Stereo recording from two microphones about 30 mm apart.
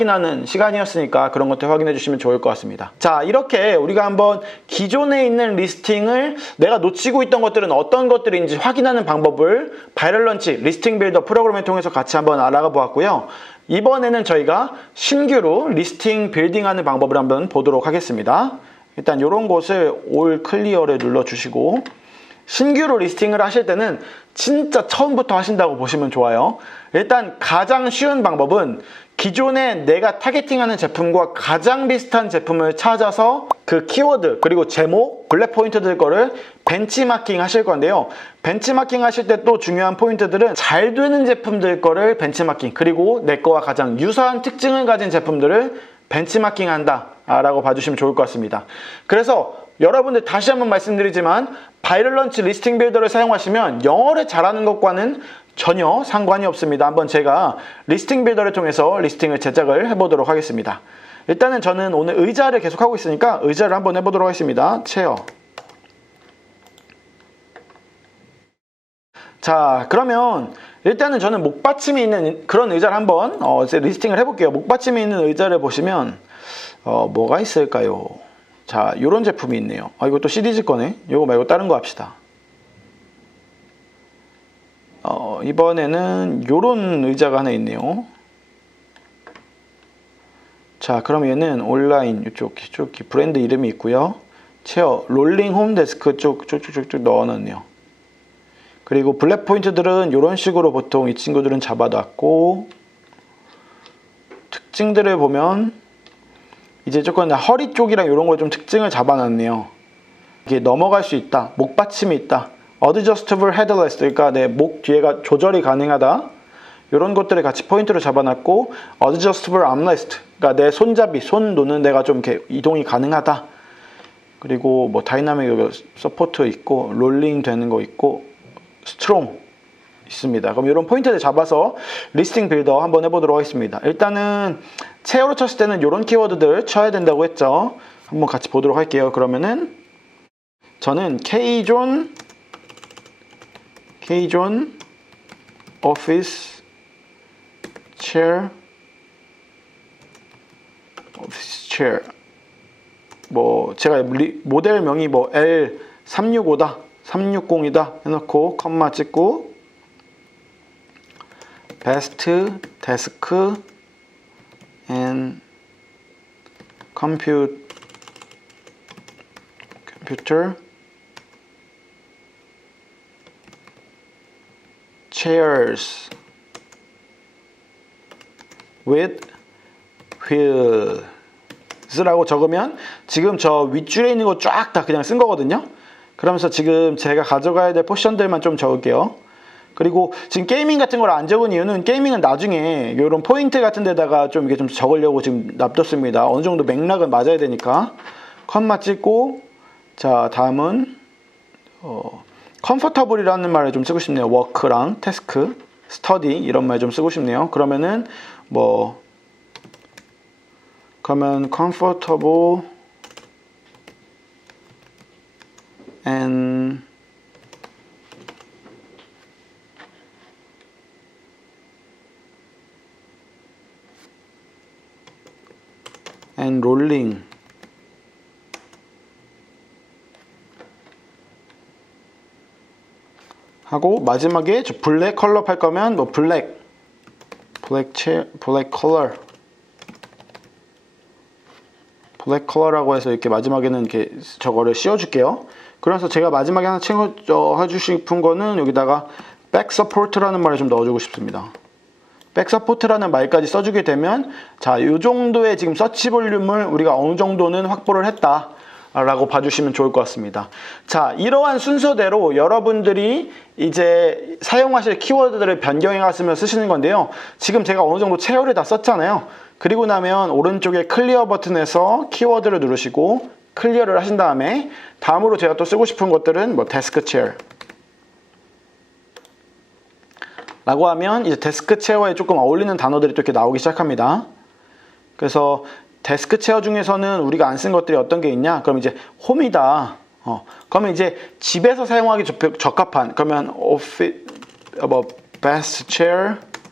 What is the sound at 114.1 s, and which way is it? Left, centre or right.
Speech, centre.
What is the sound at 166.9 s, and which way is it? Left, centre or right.
Speech, centre.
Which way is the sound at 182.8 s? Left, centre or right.
Centre.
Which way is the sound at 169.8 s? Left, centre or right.
Centre.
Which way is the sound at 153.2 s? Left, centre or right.
Centre.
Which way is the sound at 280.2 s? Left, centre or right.
Centre.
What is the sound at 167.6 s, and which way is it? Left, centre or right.
Typing, centre.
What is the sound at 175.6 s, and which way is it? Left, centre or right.
Speech, centre.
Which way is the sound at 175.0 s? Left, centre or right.
Centre.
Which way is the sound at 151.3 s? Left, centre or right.
Centre.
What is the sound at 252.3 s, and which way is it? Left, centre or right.
Speech, centre.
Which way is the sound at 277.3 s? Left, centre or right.
Centre.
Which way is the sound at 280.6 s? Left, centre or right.
Centre.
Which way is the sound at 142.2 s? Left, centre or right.
Centre.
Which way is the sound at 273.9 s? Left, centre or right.
Centre.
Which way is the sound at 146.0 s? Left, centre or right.
Centre.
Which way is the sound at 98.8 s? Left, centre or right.
Centre.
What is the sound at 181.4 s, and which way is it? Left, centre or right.
Computer keyboard, centre.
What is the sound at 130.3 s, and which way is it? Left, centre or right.
Speech, centre.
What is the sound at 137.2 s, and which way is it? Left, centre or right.
Speech, centre.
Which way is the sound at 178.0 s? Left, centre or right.
Centre.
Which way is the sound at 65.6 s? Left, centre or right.
Right.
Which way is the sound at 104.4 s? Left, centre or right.
Centre.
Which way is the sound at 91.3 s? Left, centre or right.
Centre.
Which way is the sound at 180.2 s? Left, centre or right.
Centre.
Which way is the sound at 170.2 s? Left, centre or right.
Centre.